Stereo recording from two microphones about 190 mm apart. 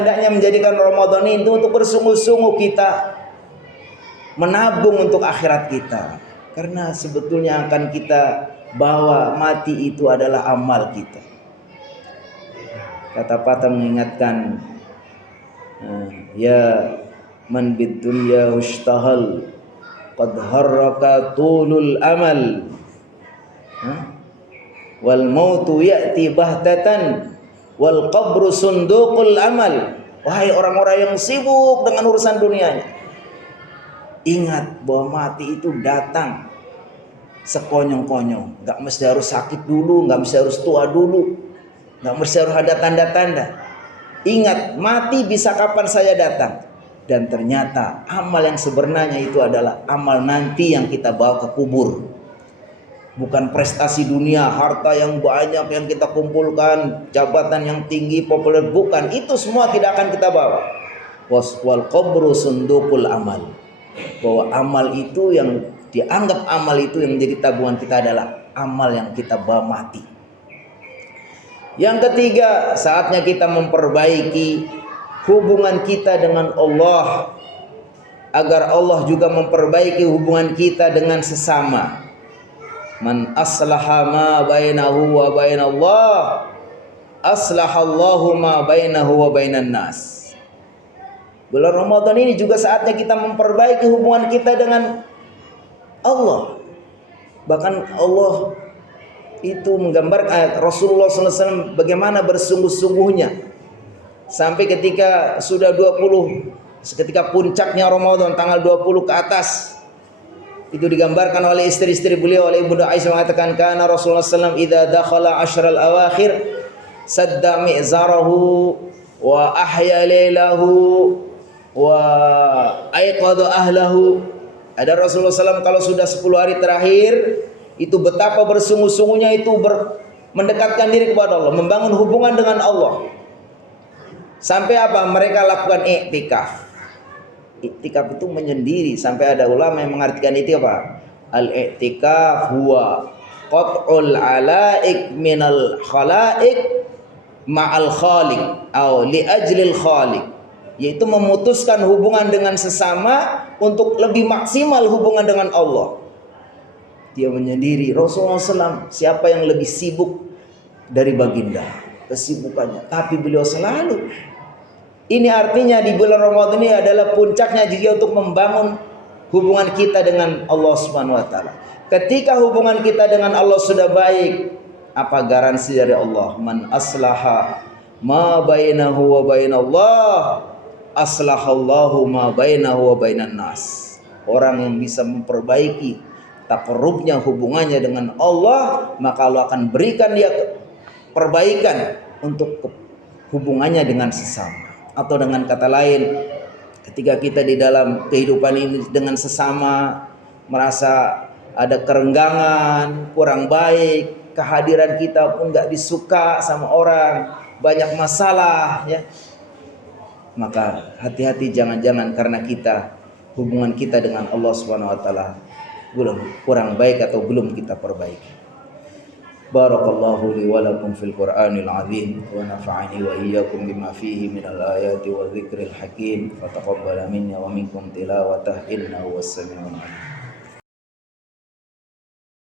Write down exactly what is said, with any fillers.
Hendaknya menjadikan Ramadan itu untuk bersungguh-sungguh kita menabung untuk akhirat kita. Karena sebetulnya akan kita bawa mati itu adalah amal kita. Kata patah mengingatkan, ya man bid dunya ushtahal qad harraka tulul amal wal mautu ya'ti bahtatan wal qabru sunduqul amal. Wahai orang-orang yang sibuk dengan urusan dunianya, ingat bahwa mati itu datang sekonyong-konyong. Gak mesti harus sakit dulu, gak mesti harus tua dulu, gak mesti harus ada tanda-tanda. Ingat, mati bisa kapan saja datang. Dan ternyata amal yang sebenarnya itu adalah amal nanti yang kita bawa ke kubur. Bukan prestasi dunia, harta yang banyak yang kita kumpulkan, jabatan yang tinggi, populer. Bukan, itu semua tidak akan kita bawa. Wal qabru sundukul amal. Bahwa amal itu yang dianggap amal itu yang menjadi tabungan kita adalah amal yang kita bawa mati. Yang ketiga, saatnya kita memperbaiki hubungan kita dengan Allah, agar Allah juga memperbaiki hubungan kita dengan sesama. Man aslaha ma bainahu wa bainallah, aslahallahu ma bainahu wa bainan nas. Bulan Ramadan ini juga saatnya kita memperbaiki hubungan kita dengan Allah. Bahkan Allah itu menggambarkan, Rasulullah sallallahu alaihi wasallam bagaimana bersungguh-sungguhnya sampai ketika sudah dua puluh, ketika puncaknya Ramadan tanggal dua puluh ke atas, itu digambarkan oleh istri-istri beliau, oleh Ibnu Aisyah mengatakan, kana Rasulullah sallallahu alaihi wasallam idza dakhala ashral awakhir sadda mi'zarahu wa ahya lailahu wa aiqadha ahlahu. Ada Rasulullah sallallahu alaihi wasallam kalau sudah sepuluh hari terakhir itu betapa bersungguh-sungguhnya itu ber, mendekatkan diri kepada Allah, membangun hubungan dengan Allah. Sampai apa? Mereka lakukan i'tikaf. I'tikaf itu menyendiri. Sampai ada ulama yang mengartikan itu apa? Al-i'tikaf huwa qat'ul alaik minal khalaik ma'al khaliq atau li ajlil khaliq, yaitu memutuskan hubungan dengan sesama untuk lebih maksimal hubungan dengan Allah. Dia menyendiri. Rasulullah sallallahu alaihi wasallam, siapa yang lebih sibuk dari baginda kesibukannya, tapi beliau selalu. Ini artinya di bulan Ramadan ini adalah puncaknya juga untuk membangun hubungan kita dengan Allah Subhanahu wa taala. Ketika hubungan kita dengan Allah sudah baik, apa garansi dari Allah? Man aslaha ma bainahu wa bainallah, aslahallahu ma bainahu wa bainan nas. Orang yang bisa memperbaiki takarrubnya hubungannya dengan Allah, maka Allah akan berikan dia perbaikan untuk hubungannya dengan sesama. Atau dengan kata lain, ketika kita di dalam kehidupan ini dengan sesama merasa ada kerenggangan, kurang baik, kehadiran kita pun gak disuka sama orang, banyak masalah, ya, maka hati-hati, jangan-jangan karena kita hubungan kita dengan Allah Subhanahu wa taala belum kurang baik atau belum kita perbaiki. Barakallahu li wa lakum fil Qur'anil azim wa nafa'ani wa iyyakum bima fihi minal ayati wa dzikril hakim. Fa taqabbala minni wa minkum tilawatah innahu was samiul alim.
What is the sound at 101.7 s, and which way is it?
A man's voice, 30° left (ahead or behind).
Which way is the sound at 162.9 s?
25° left (ahead or behind).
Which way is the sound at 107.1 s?
35° left (ahead or behind).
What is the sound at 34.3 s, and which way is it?
A man's voice, 30° left (ahead or behind).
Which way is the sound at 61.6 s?
40° left (ahead or behind).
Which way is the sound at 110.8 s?
30° left (ahead or behind).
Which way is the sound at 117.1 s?
30° left (ahead or behind).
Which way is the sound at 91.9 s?
35° left (ahead or behind).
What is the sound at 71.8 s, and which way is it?
A man's voice, 30° left (ahead or behind).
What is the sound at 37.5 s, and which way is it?
A man's voice, 30° left (ahead or behind).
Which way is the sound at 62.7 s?
30° left (ahead or behind).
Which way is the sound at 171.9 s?
30° left (ahead or behind).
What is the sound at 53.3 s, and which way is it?
A man's voice, 30° left (ahead or behind).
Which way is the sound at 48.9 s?
30° left (ahead or behind).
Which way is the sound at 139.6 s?
30° left (ahead or behind).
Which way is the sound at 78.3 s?
30° left (ahead or behind).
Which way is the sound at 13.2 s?
45° left (ahead or behind).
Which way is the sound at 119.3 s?
35° left (ahead or behind).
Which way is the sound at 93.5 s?
30° left (ahead or behind).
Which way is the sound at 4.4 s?
30° left (ahead or behind).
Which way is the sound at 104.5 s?
30° left (ahead or behind).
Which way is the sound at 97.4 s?
30° left (ahead or behind).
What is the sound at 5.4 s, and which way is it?
Speech, 50° left (ahead or behind).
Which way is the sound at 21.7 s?
30° left (ahead or behind).